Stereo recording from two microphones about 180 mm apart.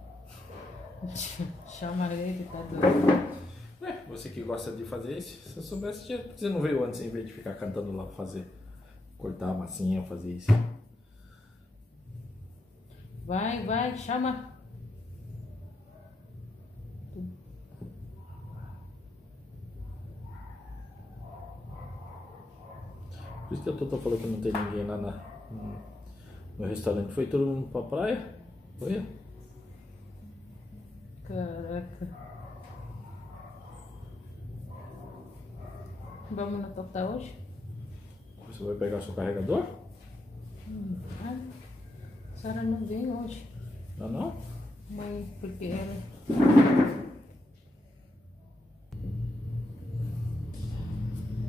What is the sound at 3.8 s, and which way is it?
Speech, centre (ahead or behind).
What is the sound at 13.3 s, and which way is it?
Speech, 40° left (ahead or behind).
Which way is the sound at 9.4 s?
Centre (ahead or behind).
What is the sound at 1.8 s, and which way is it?
Speech, 40° left (ahead or behind).